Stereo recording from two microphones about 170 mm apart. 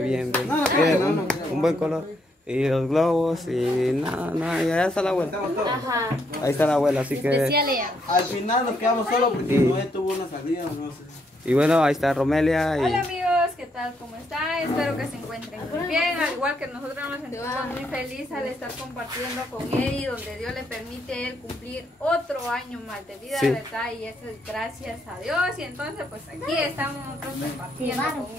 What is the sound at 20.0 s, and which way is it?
A woman's voice, 5° left (ahead or behind).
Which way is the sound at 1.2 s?
5° right (ahead or behind).